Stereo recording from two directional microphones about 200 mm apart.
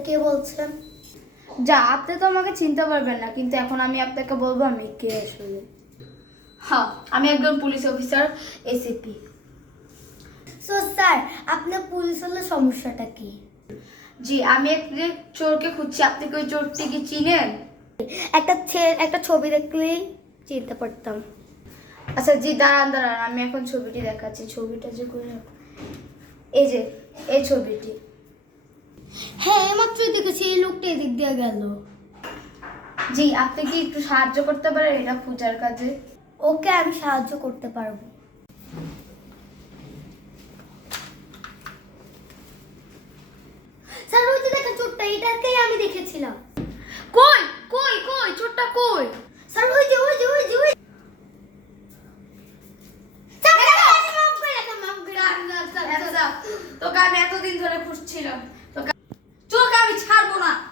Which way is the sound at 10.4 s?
10° right (ahead or behind).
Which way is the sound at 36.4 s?
5° right (ahead or behind).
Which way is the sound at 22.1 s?
15° right (ahead or behind).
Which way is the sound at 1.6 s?
15° right (ahead or behind).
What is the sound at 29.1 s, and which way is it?
A child's voice, 25° right (ahead or behind).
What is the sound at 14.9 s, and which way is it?
Speech, 25° right (ahead or behind).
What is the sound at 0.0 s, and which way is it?
A woman's voice, 15° right (ahead or behind).